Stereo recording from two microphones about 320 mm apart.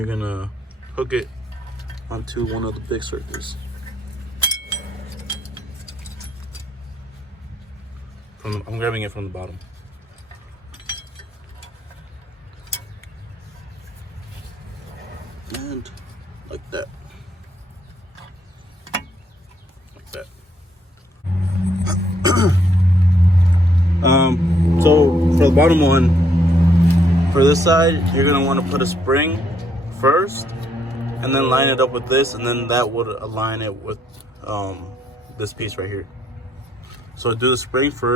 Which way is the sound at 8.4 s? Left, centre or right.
Centre.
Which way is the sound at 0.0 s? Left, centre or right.
Centre.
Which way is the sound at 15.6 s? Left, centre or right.
Centre.